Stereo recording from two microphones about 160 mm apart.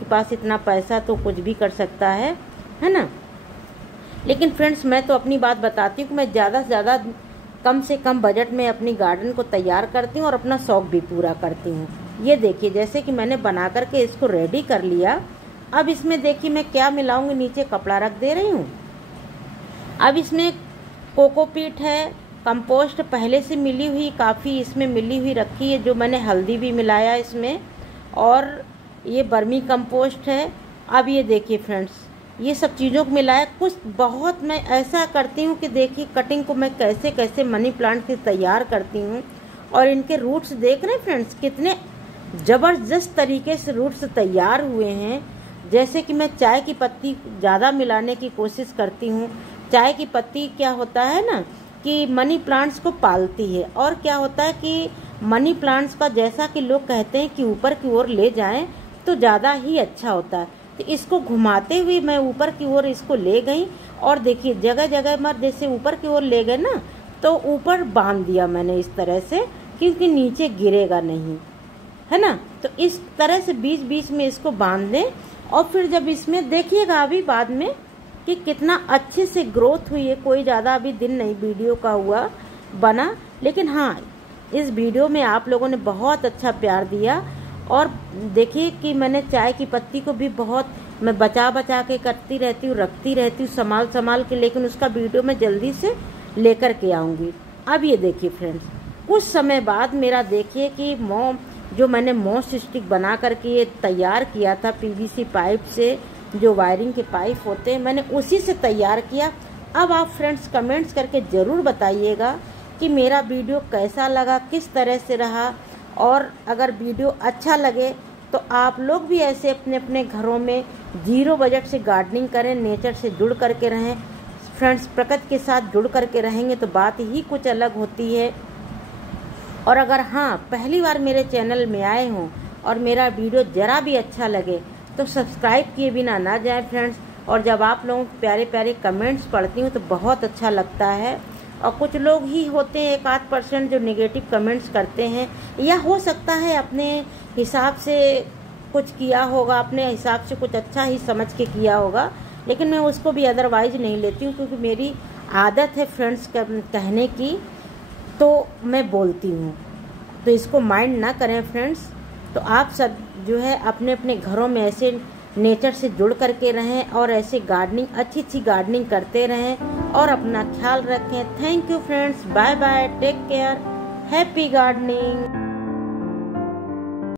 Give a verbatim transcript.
पास इतना पैसा तो कुछ भी कर सकता है, है ना। लेकिन फ्रेंड्स मैं तो अपनी बात बताती हूँ कि मैं ज़्यादा से ज़्यादा कम से कम बजट में अपनी गार्डन को तैयार करती हूँ और अपना शौक भी पूरा करती हूँ। ये देखिए जैसे कि मैंने बना करके इसको रेडी कर लिया। अब इसमें देखिए मैं क्या मिलाऊंगी, नीचे कपड़ा रख दे रही हूँ। अब इसमें कोकोपीट है, कंपोस्ट पहले से मिली हुई काफ़ी इसमें मिली हुई रखी है, जो मैंने हल्दी भी मिलाया इसमें, और ये बर्मी कंपोस्ट है। अब ये देखिए फ्रेंड्स ये सब चीज़ों को मिलाया। कुछ बहुत मैं ऐसा करती हूँ कि देखिए कटिंग को मैं कैसे कैसे मनी प्लांट की तैयार करती हूँ, और इनके रूट्स देख रहे हैं फ्रेंड्स कितने ज़बरदस्त तरीके से रूट्स तैयार हुए हैं। जैसे कि मैं चाय की पत्ती ज़्यादा मिलाने की कोशिश करती हूँ। चाय की पत्ती क्या होता है ना कि मनी प्लांट्स को पालती है, और क्या होता है कि मनी प्लांट्स का जैसा कि लोग कहते हैं कि ऊपर की ओर ले जाएं तो ज़्यादा ही अच्छा होता है। तो इसको घुमाते हुए मैं ऊपर की ओर इसको ले गई, और देखिए जगह जगह मत जैसे ऊपर की ओर ले गए ना तो ऊपर बांध दिया मैंने इस तरह से, क्योंकि नीचे गिरेगा नहीं, है ना। तो इस तरह से बीच बीच में इसको बांध दें, और फिर जब इसमें देखिएगा अभी बाद में कि कितना अच्छे से ग्रोथ हुई है। कोई ज़्यादा अभी दिन नहीं वीडियो का हुआ बना, लेकिन हाँ इस वीडियो में आप लोगों ने बहुत अच्छा प्यार दिया। और देखिए कि मैंने चाय की पत्ती को भी बहुत मैं बचा बचा के करती रहती हूँ, रखती रहती हूँ संभाल संभाल के, लेकिन उसका वीडियो मैं जल्दी से लेकर के आऊँगी। अब ये देखिए फ्रेंड्स कुछ समय बाद मेरा देखिए कि मॉम जो मैंने मॉस स्टिक बना करके ये तैयार किया था पीवीसी पाइप से, जो वायरिंग के पाइप होते हैं, मैंने उसी से तैयार किया। अब आप फ्रेंड्स कमेंट्स करके ज़रूर बताइएगा कि मेरा वीडियो कैसा लगा, किस तरह से रहा, और अगर वीडियो अच्छा लगे तो आप लोग भी ऐसे अपने अपने घरों में जीरो बजट से गार्डनिंग करें, नेचर से जुड़ करके रहें। फ्रेंड्स प्रकृति के साथ जुड़ करके रहेंगे तो बात ही कुछ अलग होती है। और अगर हाँ पहली बार मेरे चैनल में आए हों और मेरा वीडियो ज़रा भी अच्छा लगे तो सब्सक्राइब किए बिना ना जाएं फ्रेंड्स। और जब आप लोगों के प्यारे प्यारे कमेंट्स पढ़ती हूँ तो बहुत अच्छा लगता है। और कुछ लोग ही होते हैं एक आध परसेंट जो नेगेटिव कमेंट्स करते हैं, या हो सकता है अपने हिसाब से कुछ किया होगा, अपने हिसाब से कुछ अच्छा ही समझ के किया होगा, लेकिन मैं उसको भी अदरवाइज नहीं लेती हूँ, क्योंकि मेरी आदत है फ्रेंड्स कहने की, तो मैं बोलती हूँ, तो इसको माइंड ना करें फ्रेंड्स। तो आप सब जो है अपने अपने घरों में ऐसे नेचर से जुड़ करके रहें और ऐसे गार्डनिंग अच्छी अच्छी गार्डनिंग करते रहें और अपना ख्याल रखें। Thank you friends, bye bye, take care, happy gardening.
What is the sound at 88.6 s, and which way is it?
A woman's voice, 10° right (ahead or behind).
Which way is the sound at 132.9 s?
15° right (ahead or behind).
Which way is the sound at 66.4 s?
10° right (ahead or behind).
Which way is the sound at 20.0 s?
10° right (ahead or behind).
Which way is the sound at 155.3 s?
15° right (ahead or behind).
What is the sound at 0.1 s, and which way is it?
A woman's voice, 10° right (ahead or behind).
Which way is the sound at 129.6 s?
15° right (ahead or behind).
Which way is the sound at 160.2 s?
15° right (ahead or behind).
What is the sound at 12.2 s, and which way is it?
A woman's voice, 15° right (ahead or behind).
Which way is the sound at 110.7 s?
15° right (ahead or behind).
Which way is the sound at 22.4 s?
10° right (ahead or behind).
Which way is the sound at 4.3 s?
10° right (ahead or behind).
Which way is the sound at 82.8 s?
10° right (ahead or behind).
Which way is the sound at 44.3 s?
10° right (ahead or behind).